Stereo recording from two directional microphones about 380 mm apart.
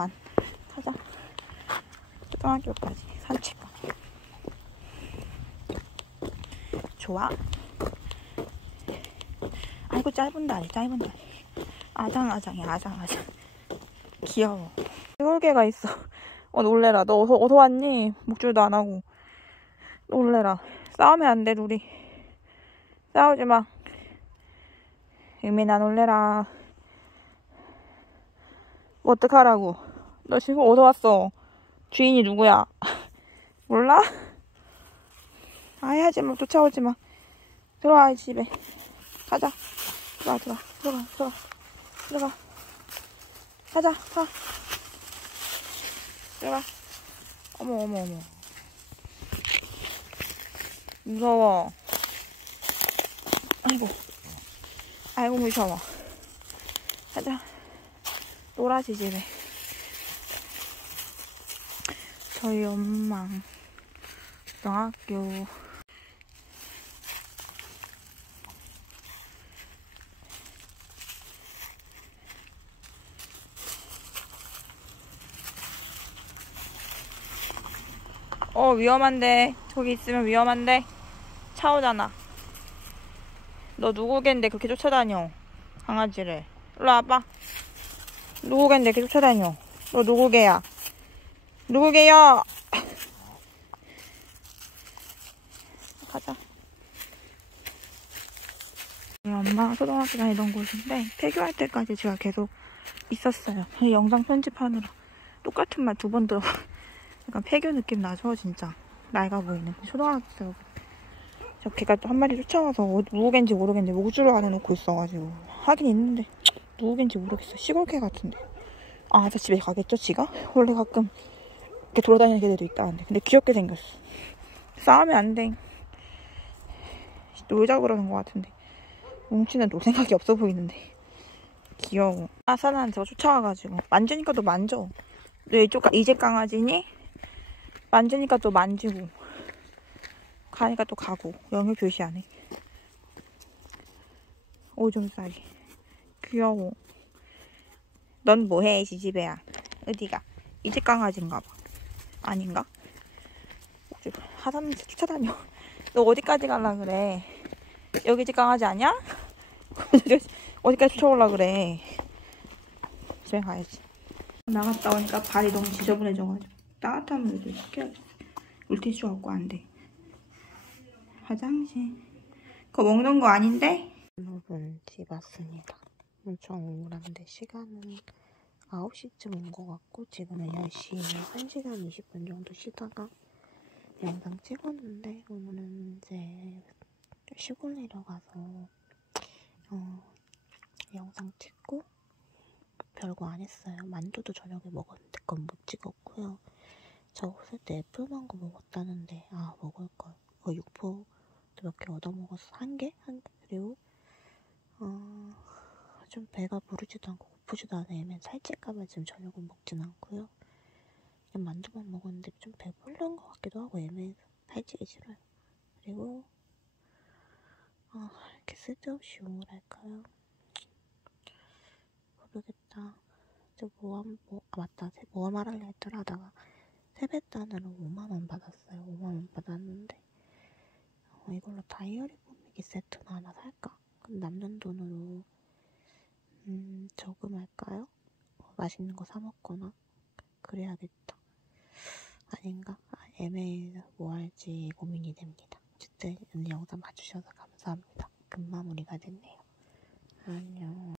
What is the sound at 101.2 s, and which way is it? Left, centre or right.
Speech, centre.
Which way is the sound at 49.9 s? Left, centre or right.
Centre.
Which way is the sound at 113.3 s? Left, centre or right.
Right.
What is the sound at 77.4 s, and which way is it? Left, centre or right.
Vehicle, centre.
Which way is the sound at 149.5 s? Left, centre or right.
Left.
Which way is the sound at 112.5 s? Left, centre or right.
Right.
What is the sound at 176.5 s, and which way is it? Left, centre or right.
Speech, centre.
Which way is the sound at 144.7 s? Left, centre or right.
Centre.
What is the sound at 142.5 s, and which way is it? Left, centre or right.
Walk, left.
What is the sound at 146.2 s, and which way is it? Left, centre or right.
Speech, centre.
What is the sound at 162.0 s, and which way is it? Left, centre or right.
Clip-clop, centre.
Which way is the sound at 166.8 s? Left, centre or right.
Centre.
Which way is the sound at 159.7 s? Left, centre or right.
Centre.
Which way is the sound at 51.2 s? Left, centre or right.
Centre.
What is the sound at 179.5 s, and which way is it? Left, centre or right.
Speech, centre.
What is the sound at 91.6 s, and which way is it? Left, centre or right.
Speech, centre.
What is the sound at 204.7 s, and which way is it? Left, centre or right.
Humming, centre.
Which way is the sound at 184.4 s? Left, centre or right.
Centre.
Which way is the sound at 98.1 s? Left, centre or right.
Left.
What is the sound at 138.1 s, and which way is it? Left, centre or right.
Speech, centre.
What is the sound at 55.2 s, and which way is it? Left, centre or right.
Speech, centre.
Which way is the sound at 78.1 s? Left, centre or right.
Centre.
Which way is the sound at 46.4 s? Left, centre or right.
Centre.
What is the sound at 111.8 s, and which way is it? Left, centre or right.
Speech, centre.